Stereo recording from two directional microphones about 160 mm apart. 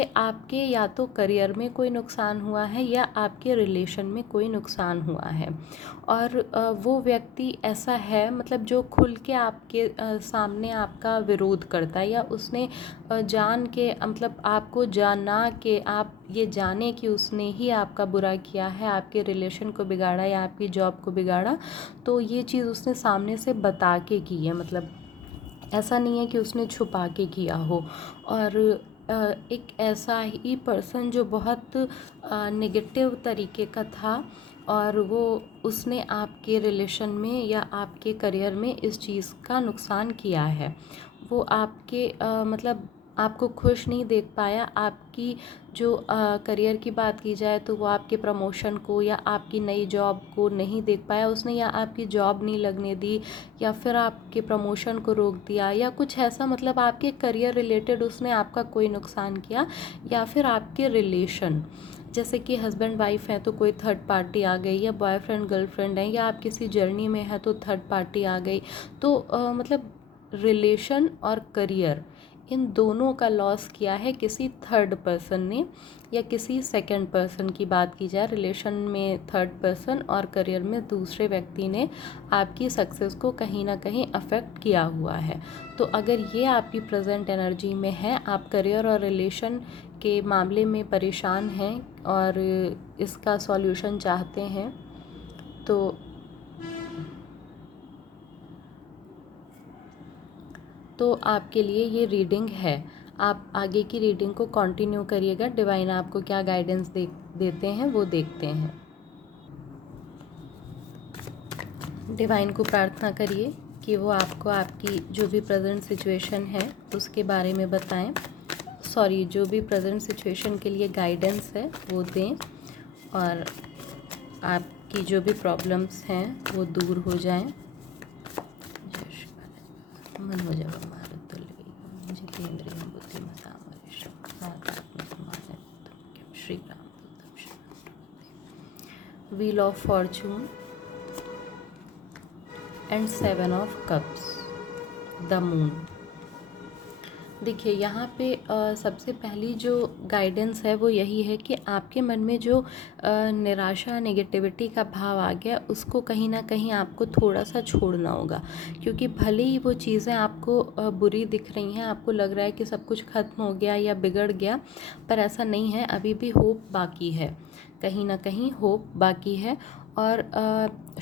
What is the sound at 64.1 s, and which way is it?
A woman's voice, 35° left (ahead or behind).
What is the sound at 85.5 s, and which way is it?
Speech, 35° left (ahead or behind).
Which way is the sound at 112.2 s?
50° left (ahead or behind).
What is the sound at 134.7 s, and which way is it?
Shuffling cards, 35° left (ahead or behind).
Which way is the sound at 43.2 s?
35° left (ahead or behind).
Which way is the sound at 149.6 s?
30° left (ahead or behind).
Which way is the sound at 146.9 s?
35° left (ahead or behind).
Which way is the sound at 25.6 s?
25° left (ahead or behind).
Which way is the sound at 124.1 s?
45° left (ahead or behind).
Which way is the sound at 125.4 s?
50° left (ahead or behind).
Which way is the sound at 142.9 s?
45° left (ahead or behind).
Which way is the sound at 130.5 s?
50° left (ahead or behind).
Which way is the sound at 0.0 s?
40° left (ahead or behind).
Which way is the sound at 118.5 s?
35° left (ahead or behind).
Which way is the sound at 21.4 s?
35° left (ahead or behind).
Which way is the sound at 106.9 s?
25° left (ahead or behind).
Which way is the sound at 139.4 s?
45° left (ahead or behind).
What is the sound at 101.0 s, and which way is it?
Speech, 30° left (ahead or behind).